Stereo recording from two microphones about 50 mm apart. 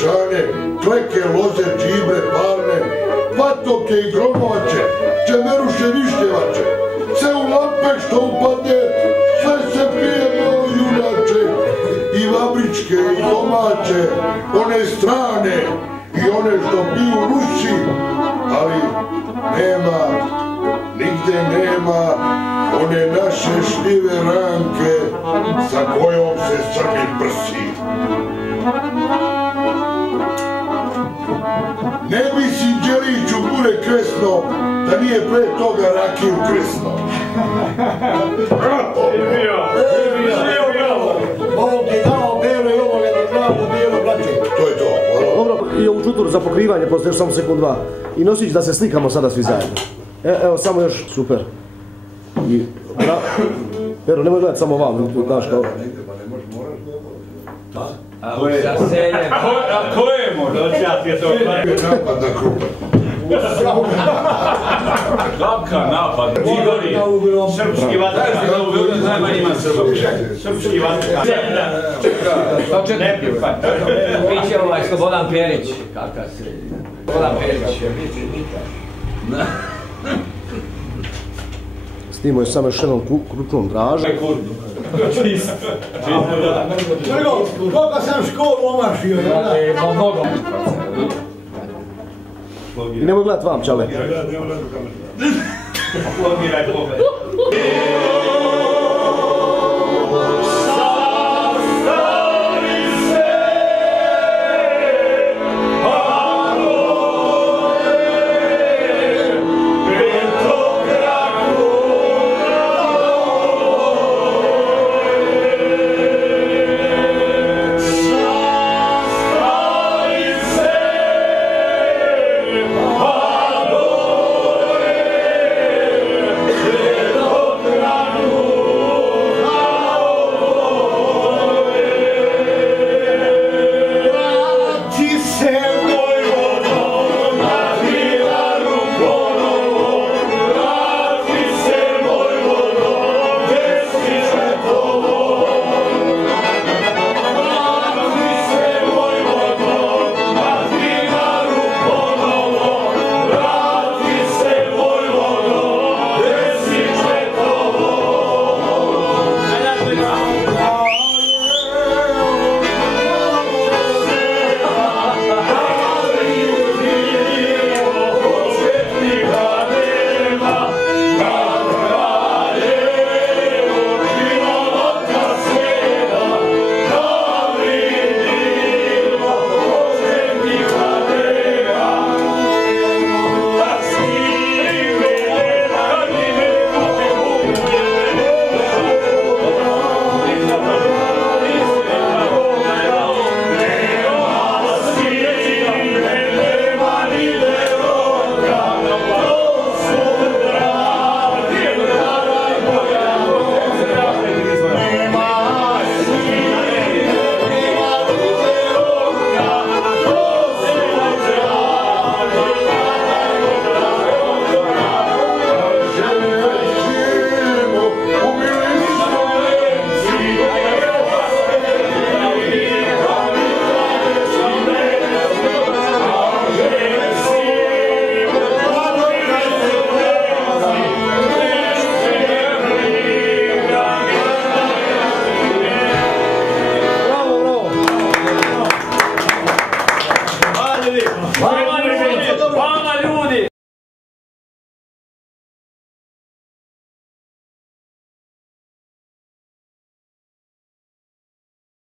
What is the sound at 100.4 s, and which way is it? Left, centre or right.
Music, centre.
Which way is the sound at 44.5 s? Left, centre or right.
Centre.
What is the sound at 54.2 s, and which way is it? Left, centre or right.
A man's voice, right.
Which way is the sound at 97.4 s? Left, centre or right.
Centre.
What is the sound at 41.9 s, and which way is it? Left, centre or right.
Music, centre.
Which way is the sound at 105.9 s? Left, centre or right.
Centre.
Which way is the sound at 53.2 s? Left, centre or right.
Centre.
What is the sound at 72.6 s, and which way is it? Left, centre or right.
Speech, left.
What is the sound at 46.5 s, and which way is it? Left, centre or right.
A man's voice, right.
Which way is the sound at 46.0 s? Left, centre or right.
Right.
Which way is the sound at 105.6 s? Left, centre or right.
Left.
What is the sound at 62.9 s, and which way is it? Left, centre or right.
Speech, centre.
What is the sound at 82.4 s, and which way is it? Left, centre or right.
A man's voice, right.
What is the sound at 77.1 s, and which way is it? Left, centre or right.
A man's voice, centre.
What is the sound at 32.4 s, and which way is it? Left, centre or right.
Music, centre.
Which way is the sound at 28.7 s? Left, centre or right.
Centre.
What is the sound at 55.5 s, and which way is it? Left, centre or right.
A man's voice, centre.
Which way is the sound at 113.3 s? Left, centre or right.
Centre.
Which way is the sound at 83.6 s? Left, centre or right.
Centre.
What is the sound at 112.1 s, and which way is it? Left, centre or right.
Music, centre.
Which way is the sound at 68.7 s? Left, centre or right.
Centre.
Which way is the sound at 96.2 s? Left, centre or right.
Centre.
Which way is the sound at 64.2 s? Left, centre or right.
Centre.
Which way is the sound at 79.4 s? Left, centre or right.
Centre.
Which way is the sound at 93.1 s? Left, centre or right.
Right.